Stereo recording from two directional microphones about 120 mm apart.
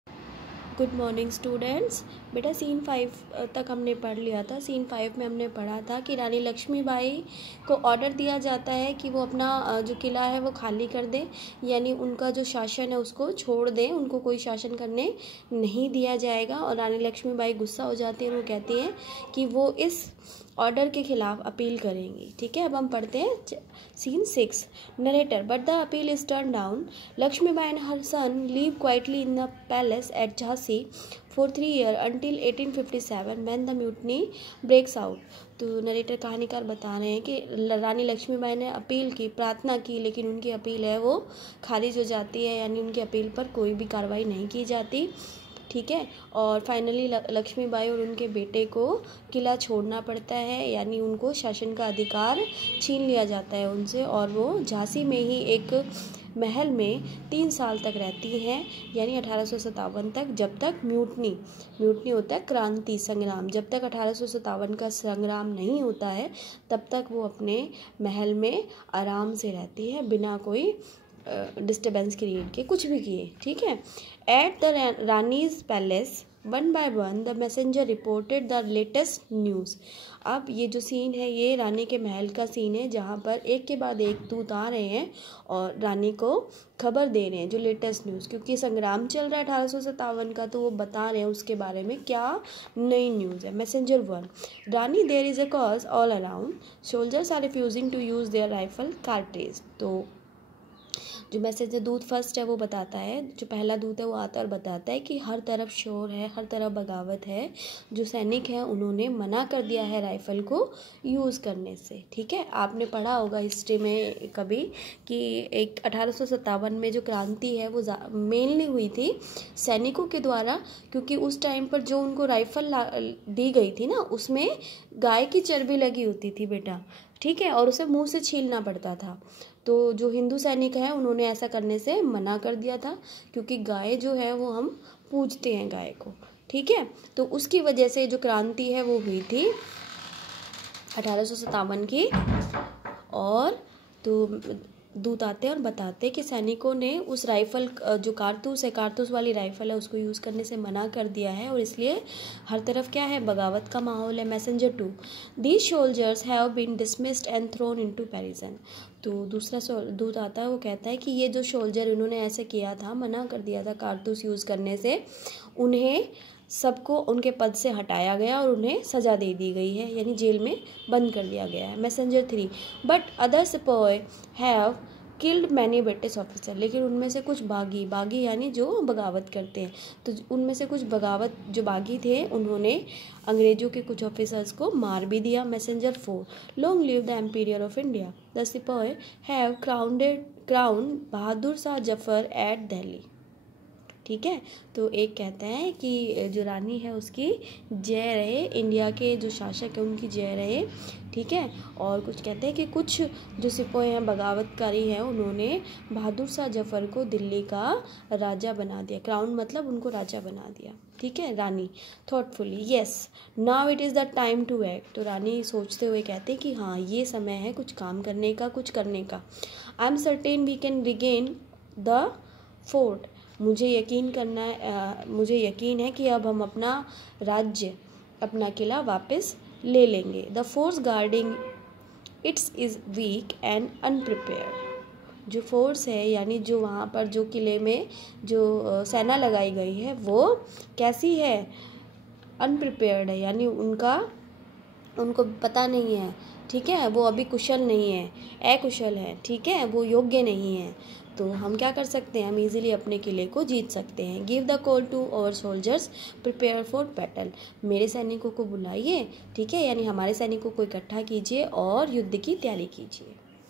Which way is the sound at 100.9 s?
40° right (ahead or behind).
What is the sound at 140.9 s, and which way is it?
A woman's voice, 40° right (ahead or behind).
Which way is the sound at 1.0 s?
50° right (ahead or behind).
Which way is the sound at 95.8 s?
40° right (ahead or behind).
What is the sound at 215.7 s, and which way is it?
A woman's voice, 40° right (ahead or behind).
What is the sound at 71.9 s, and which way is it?
A woman's voice, 45° right (ahead or behind).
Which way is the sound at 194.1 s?
45° right (ahead or behind).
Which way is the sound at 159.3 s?
40° right (ahead or behind).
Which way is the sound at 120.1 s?
35° right (ahead or behind).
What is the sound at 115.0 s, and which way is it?
A woman's voice, 55° right (ahead or behind).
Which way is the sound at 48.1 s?
40° right (ahead or behind).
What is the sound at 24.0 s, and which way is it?
A woman's voice, 45° right (ahead or behind).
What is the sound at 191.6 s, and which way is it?
A woman's voice, 40° right (ahead or behind).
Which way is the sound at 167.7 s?
45° right (ahead or behind).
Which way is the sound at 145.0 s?
45° right (ahead or behind).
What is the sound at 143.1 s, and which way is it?
Speech, 45° right (ahead or behind).